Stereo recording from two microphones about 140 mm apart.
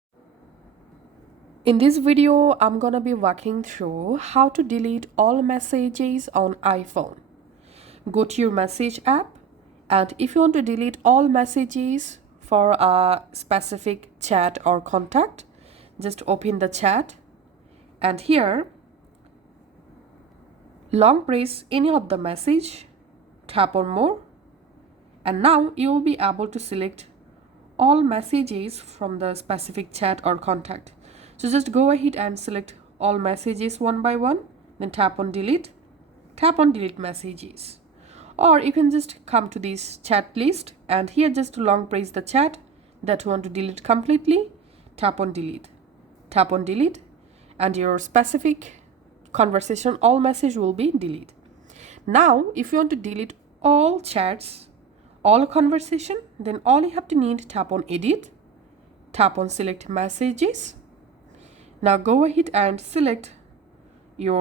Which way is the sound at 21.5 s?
40° right (ahead or behind).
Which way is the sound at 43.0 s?
55° right (ahead or behind).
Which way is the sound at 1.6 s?
45° right (ahead or behind).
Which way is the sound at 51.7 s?
55° right (ahead or behind).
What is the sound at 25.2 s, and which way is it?
A woman's voice, 45° right (ahead or behind).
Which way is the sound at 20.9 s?
50° right (ahead or behind).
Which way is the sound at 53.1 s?
50° right (ahead or behind).